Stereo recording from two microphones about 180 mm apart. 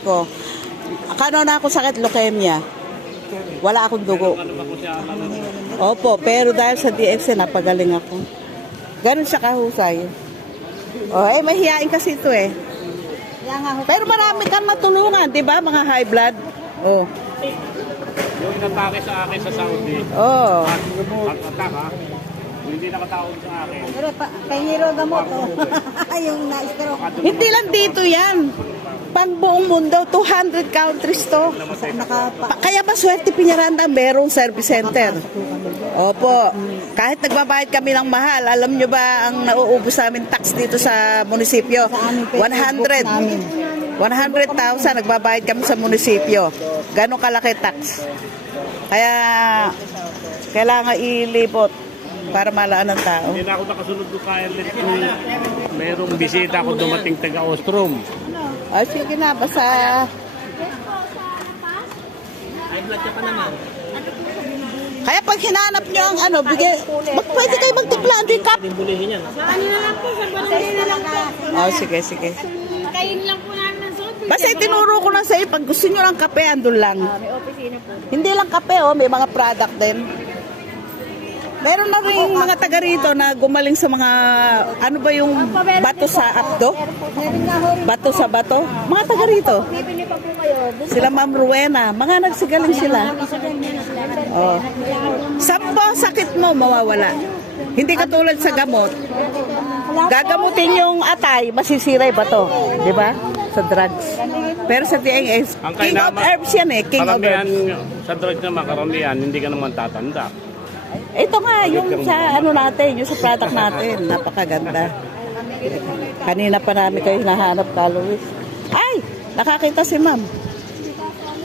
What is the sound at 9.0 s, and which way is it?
Speech, 40° right (ahead or behind).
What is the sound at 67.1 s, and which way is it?
A man's voice, 20° right (ahead or behind).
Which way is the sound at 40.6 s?
50° right (ahead or behind).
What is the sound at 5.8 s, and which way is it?
Speech, 40° right (ahead or behind).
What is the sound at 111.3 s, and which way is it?
A woman's voice, 35° right (ahead or behind).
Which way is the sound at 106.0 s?
45° right (ahead or behind).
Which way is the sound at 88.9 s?
35° right (ahead or behind).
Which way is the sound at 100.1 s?
55° right (ahead or behind).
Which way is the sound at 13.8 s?
25° right (ahead or behind).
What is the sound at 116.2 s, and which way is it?
A woman's voice, 40° right (ahead or behind).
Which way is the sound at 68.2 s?
35° right (ahead or behind).